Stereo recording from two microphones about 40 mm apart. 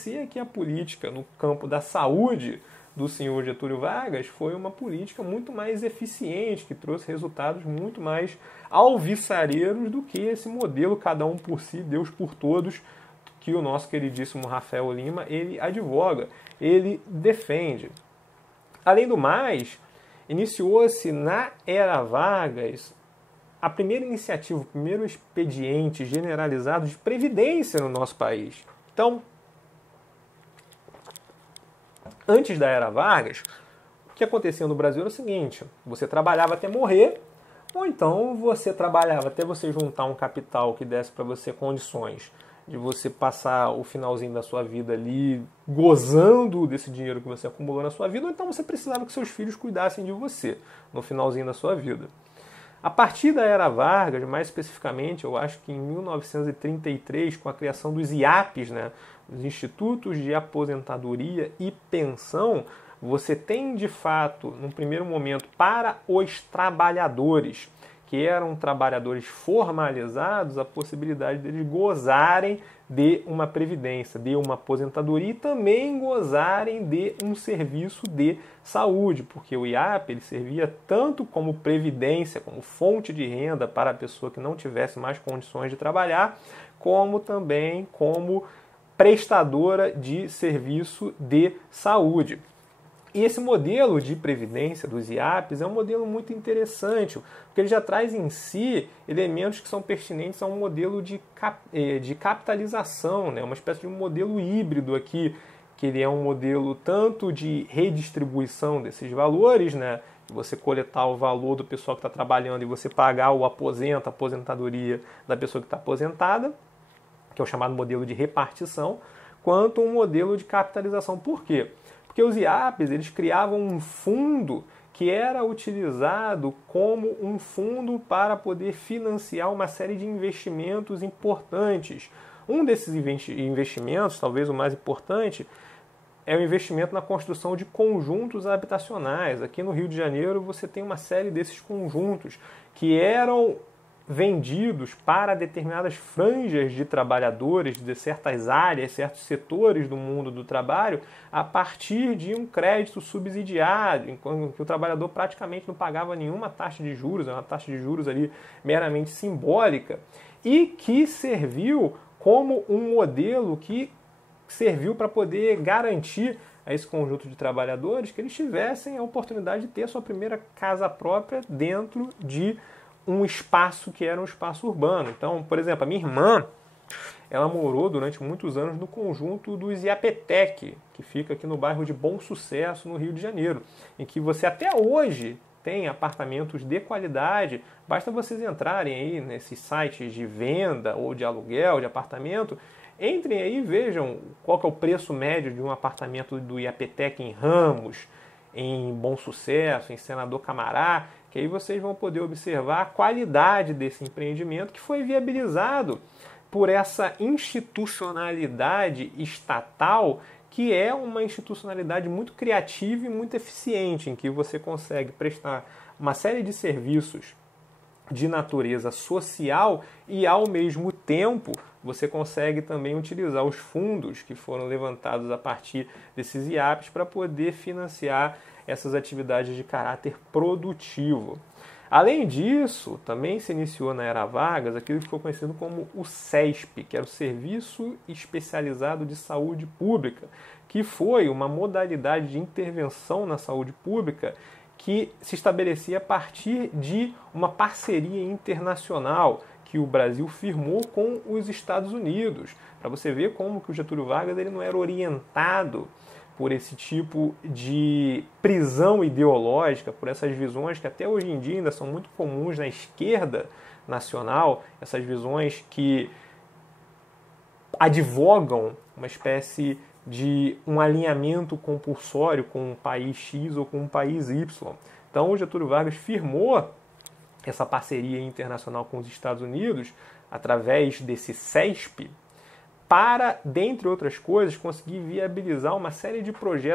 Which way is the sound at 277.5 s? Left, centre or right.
Centre.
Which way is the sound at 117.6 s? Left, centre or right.
Centre.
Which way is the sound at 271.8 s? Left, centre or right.
Left.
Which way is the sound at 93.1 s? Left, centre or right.
Left.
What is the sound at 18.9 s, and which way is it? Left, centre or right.
Speech, centre.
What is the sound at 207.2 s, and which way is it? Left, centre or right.
Speech, centre.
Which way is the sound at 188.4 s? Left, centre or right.
Centre.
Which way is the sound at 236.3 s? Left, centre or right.
Centre.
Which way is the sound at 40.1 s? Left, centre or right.
Centre.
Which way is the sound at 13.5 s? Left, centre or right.
Left.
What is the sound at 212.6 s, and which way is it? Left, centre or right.
Speech, left.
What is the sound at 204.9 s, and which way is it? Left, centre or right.
Speech, left.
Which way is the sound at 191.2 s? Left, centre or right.
Centre.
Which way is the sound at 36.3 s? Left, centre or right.
Left.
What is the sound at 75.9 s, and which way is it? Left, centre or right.
Speech, left.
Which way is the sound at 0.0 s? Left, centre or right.
Left.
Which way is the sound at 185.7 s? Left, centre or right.
Left.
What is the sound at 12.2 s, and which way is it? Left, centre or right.
Speech, centre.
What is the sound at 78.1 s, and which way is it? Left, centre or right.
Speech, centre.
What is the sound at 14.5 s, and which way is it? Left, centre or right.
Speech, centre.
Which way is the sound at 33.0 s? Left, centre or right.
Left.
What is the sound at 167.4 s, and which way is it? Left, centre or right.
Speech, centre.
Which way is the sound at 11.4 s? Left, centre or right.
Left.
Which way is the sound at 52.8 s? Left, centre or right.
Left.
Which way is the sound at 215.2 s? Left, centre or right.
Left.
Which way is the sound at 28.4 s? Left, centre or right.
Centre.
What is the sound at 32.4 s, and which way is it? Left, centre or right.
Speech, centre.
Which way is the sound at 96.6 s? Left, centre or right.
Left.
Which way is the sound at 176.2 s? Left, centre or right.
Left.